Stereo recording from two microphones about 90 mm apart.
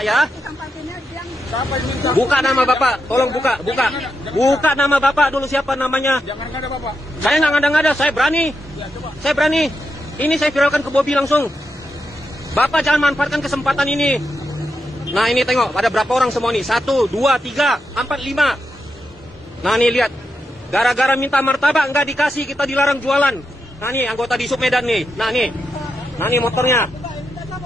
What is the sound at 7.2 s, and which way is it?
A man's voice, centre (ahead or behind).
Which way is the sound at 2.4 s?
Centre (ahead or behind).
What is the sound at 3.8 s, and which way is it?
A man's voice, centre (ahead or behind).